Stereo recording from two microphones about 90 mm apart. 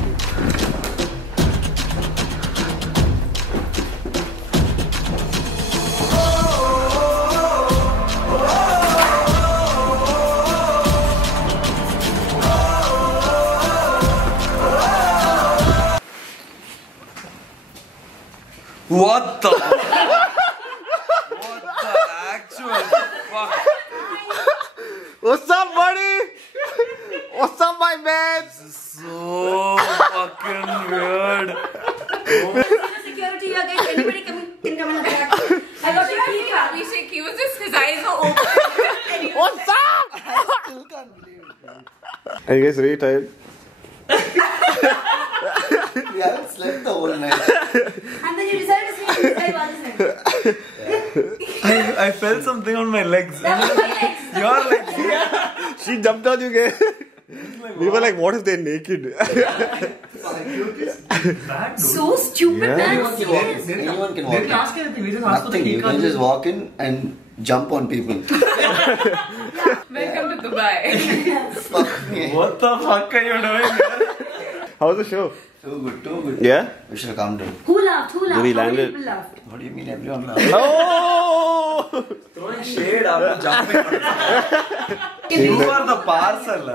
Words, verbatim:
What the? What the actual fuck? What's up, buddy? What's up, my man? This is so fucking weird. Oh. Security again. Anybody can can come and attack. I got to keep her. We should. He was just his eyes were open. What's up? I still can't believe it. Are you guys really tired? We haven't slept the whole night. And then you decided to sleep inside while listening. I, I felt something on my legs. That was my legs. Your legs. Yeah. She jumped on you guys. Like, we were like, what if they're naked? Bad, so stupid, yeah. Man. Anyone can walk in. Anyone can walk in. They didn't ask anything. We just asked for the key. You can just walk in and jump on people. Yeah. Welcome to Dubai. Fuck me. What the fuck are you doing? How's the show? Too good, too good. Yeah? We should have calmed down. Who laughed? Who laughed? How many people laughed? What do you mean everyone laughed? Oh! Throwing shade after jumping. You are the parcel.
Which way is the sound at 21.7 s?
5° left (ahead or behind).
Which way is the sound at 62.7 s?
Centre (ahead or behind).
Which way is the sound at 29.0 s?
5° right (ahead or behind).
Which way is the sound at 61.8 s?
30° right (ahead or behind).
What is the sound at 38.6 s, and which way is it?
Chuckle, 5° left (ahead or behind).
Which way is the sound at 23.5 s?
20° right (ahead or behind).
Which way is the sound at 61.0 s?
10° right (ahead or behind).